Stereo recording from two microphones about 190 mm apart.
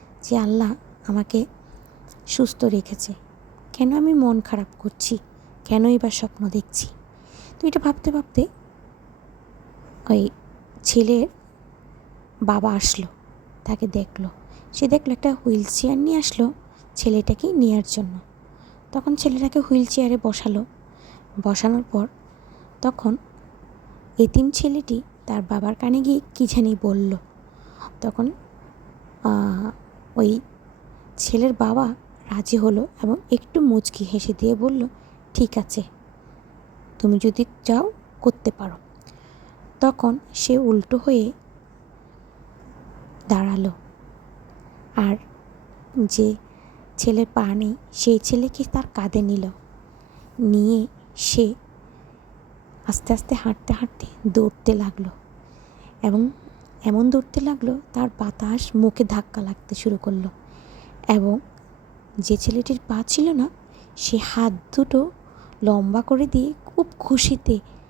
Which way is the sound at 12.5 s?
45° right (ahead or behind).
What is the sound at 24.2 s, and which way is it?
A woman's voice, 40° right (ahead or behind).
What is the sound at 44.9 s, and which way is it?
Speech, 40° right (ahead or behind).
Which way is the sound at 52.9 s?
40° right (ahead or behind).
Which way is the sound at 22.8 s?
40° right (ahead or behind).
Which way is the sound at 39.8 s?
40° right (ahead or behind).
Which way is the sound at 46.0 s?
40° right (ahead or behind).